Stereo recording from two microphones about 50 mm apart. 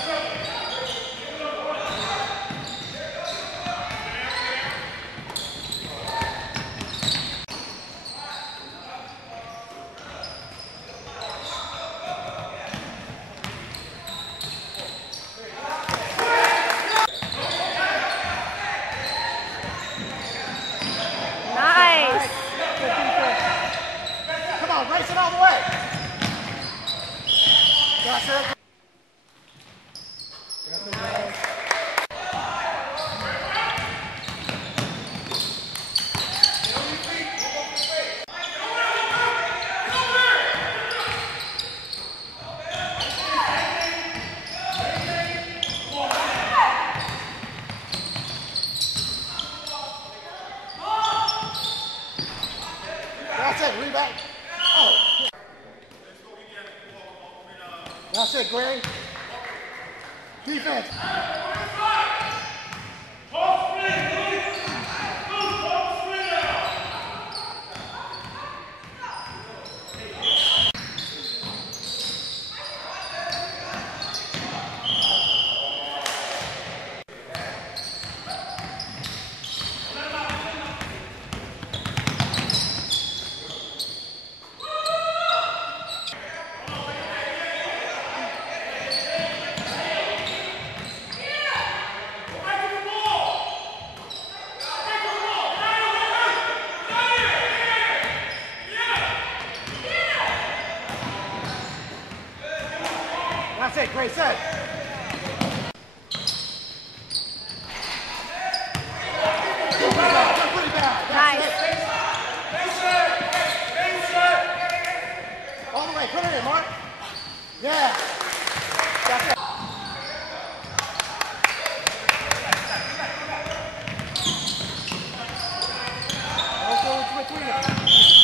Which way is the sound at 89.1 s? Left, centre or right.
Centre.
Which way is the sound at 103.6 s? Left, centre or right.
Right.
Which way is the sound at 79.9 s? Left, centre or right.
Right.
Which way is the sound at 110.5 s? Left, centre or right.
Right.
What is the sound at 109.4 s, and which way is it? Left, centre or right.
Basketball bounce, centre.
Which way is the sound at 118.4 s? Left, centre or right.
Right.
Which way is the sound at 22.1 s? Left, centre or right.
Right.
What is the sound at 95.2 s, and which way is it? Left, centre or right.
Basketball bounce, left.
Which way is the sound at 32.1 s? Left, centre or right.
Centre.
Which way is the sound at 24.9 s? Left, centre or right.
Right.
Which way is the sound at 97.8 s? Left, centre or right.
Centre.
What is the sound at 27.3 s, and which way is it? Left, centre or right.
Basketball bounce, right.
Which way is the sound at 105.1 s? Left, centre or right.
Centre.